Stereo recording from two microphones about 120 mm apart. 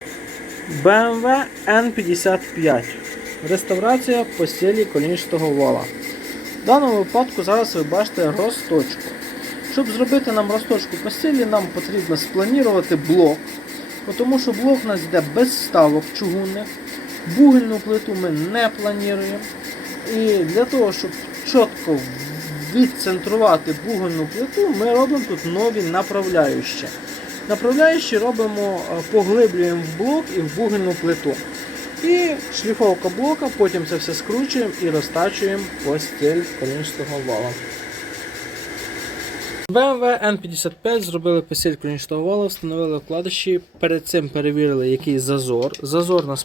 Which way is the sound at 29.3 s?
10° right (ahead or behind).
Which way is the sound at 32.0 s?
20° right (ahead or behind).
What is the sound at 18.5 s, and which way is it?
Speech, 10° left (ahead or behind).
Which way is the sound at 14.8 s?
10° left (ahead or behind).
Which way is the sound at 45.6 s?
45° right (ahead or behind).